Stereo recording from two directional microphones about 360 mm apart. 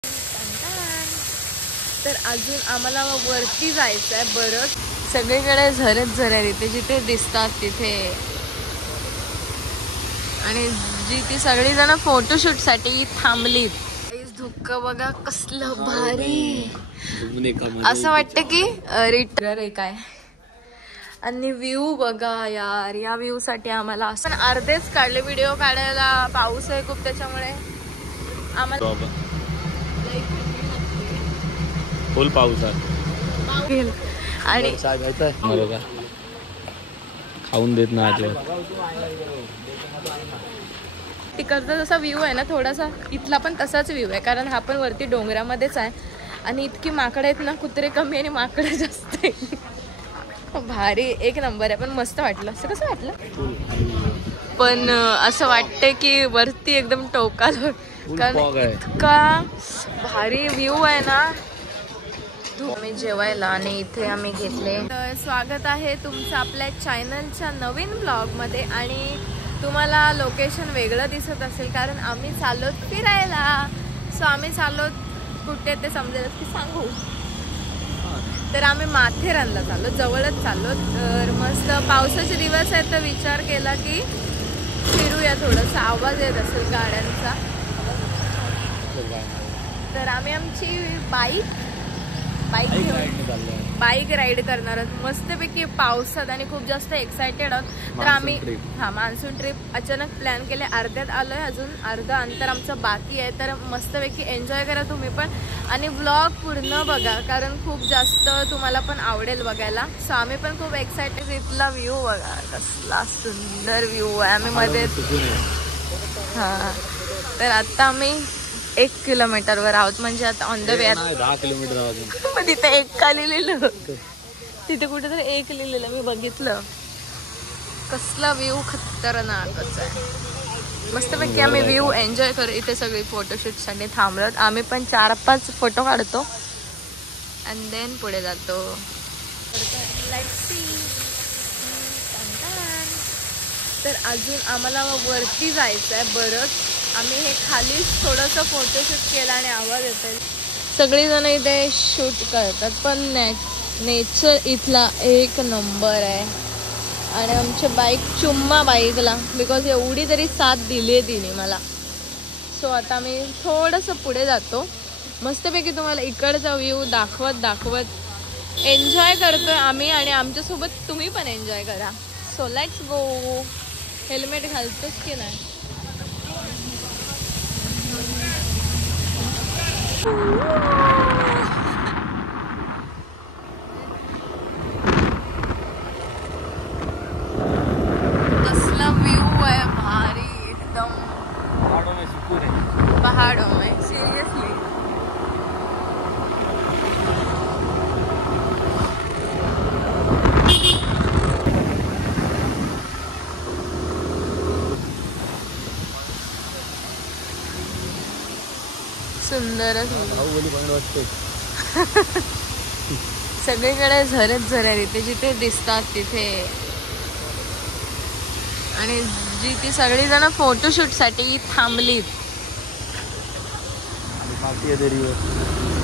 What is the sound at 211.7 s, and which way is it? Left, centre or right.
Speech, centre.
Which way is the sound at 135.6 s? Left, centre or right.
Centre.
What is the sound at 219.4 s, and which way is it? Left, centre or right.
Speech, centre.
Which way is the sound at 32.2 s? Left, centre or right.
Left.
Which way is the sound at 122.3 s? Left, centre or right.
Centre.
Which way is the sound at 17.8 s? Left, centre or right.
Centre.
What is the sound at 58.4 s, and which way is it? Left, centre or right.
Speech, left.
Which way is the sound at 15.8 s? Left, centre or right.
Centre.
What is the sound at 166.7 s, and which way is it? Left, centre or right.
Speech, centre.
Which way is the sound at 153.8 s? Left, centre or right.
Centre.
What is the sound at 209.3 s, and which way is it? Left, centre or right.
Speech, centre.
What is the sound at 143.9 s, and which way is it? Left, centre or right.
Speech, centre.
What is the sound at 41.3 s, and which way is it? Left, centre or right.
A woman's voice, centre.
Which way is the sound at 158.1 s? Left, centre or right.
Centre.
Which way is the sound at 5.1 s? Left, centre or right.
Centre.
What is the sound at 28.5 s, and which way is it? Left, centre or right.
Speech, centre.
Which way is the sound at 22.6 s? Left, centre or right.
Centre.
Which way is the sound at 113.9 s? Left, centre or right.
Centre.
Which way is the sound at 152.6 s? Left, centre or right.
Centre.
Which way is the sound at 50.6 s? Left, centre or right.
Centre.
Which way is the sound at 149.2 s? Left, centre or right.
Centre.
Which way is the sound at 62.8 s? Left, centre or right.
Centre.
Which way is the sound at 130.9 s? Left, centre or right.
Centre.